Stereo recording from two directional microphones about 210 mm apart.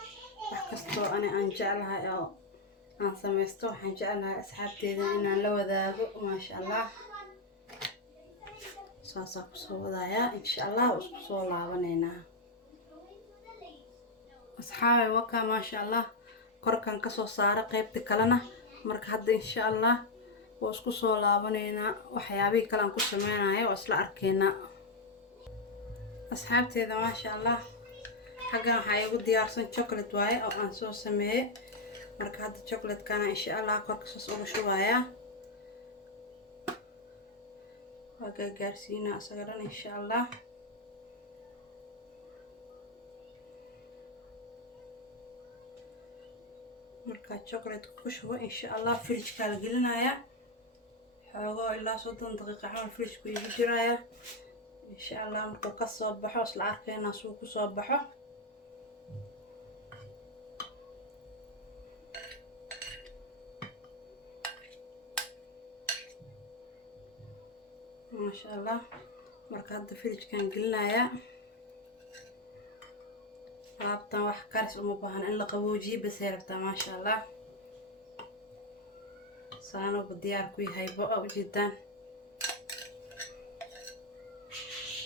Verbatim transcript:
wax kastoo ani aan jeclahay oo aan samaysto waxaan jeclahay asxaabteeda inaan la wadaago maasha Allah saasa ku soo wadaaya insha Allah isku soo laabaneynaa asxaabay waka maasha Allah korkan ka soo saara qaybta kalena marka hadda insha Allah oo isku soo laabaneynaa waxyaabaha kale aan ku sameeynayo oo isla arkeena asxaabteeda maasha Allah xagan waxa igu diyaarsan chocolate waaye oo aan soo sameeyay marka hadda chocolate kana insha Allah korka soo ugu shubaya waxa gaarsiina asagaran insha Allah marka chocolate ku shubo insha Allah fridge ka la gelinaya xoogo ilaa soddon daqiiqo camal fridge ku igu jiraya insha Allah marka ka soo baxo isla arkeena soo ku soo baxo ما شاء الله marka hadda fridge kan gelinaya laabtan wax karis uma baahan in la qaboojiyo bas yarta ma sha Allah saano diyaar ku yahay boo ujeedaan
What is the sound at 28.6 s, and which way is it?
Speech, 50° left (ahead or behind).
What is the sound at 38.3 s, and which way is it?
Speech, 40° left (ahead or behind).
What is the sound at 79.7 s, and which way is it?
Speech, 45° left (ahead or behind).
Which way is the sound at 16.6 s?
55° left (ahead or behind).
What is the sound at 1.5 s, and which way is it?
Speech, 50° left (ahead or behind).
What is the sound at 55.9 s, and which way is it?
Speech, 45° left (ahead or behind).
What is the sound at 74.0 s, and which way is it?
Speech, 45° left (ahead or behind).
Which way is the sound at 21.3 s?
50° left (ahead or behind).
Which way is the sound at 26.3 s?
55° left (ahead or behind).